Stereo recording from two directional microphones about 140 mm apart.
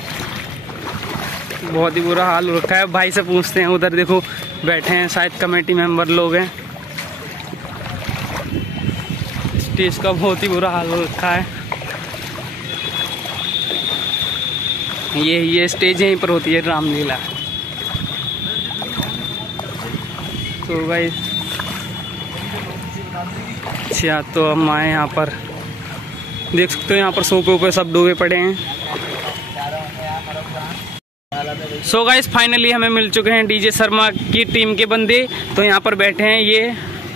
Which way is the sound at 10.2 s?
10° left (ahead or behind).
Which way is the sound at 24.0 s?
15° right (ahead or behind).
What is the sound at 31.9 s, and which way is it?
Speech, 5° right (ahead or behind).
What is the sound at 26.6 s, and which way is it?
Speech, 10° right (ahead or behind).